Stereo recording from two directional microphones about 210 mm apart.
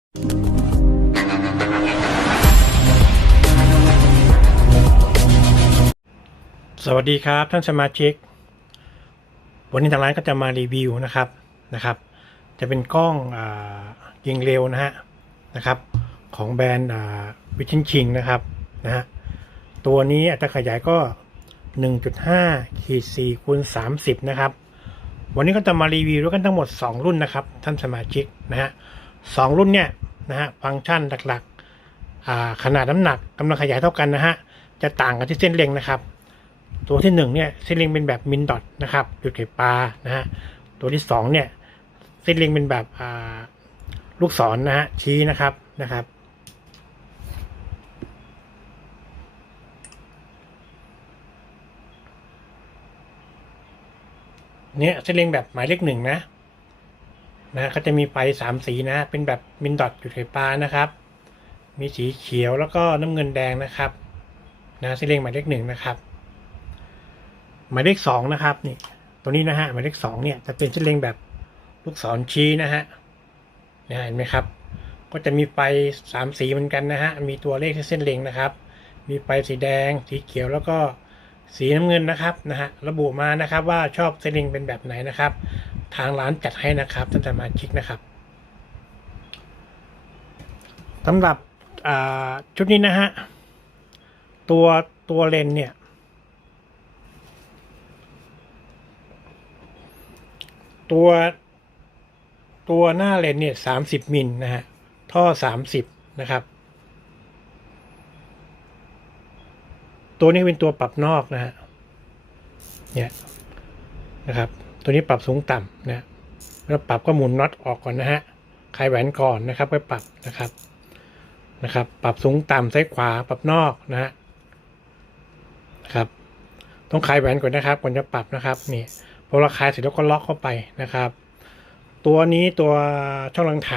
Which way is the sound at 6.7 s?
Centre (ahead or behind).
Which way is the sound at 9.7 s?
Centre (ahead or behind).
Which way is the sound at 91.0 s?
15° right (ahead or behind).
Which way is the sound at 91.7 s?
5° right (ahead or behind).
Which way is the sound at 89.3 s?
10° right (ahead or behind).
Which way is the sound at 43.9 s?
5° right (ahead or behind).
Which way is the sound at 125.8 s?
Centre (ahead or behind).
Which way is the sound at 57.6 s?
Centre (ahead or behind).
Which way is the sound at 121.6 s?
Centre (ahead or behind).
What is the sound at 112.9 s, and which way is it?
A man's voice, 5° right (ahead or behind).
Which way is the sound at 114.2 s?
Centre (ahead or behind).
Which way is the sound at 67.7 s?
Centre (ahead or behind).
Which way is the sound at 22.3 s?
15° right (ahead or behind).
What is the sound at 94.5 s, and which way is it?
Speech, 10° left (ahead or behind).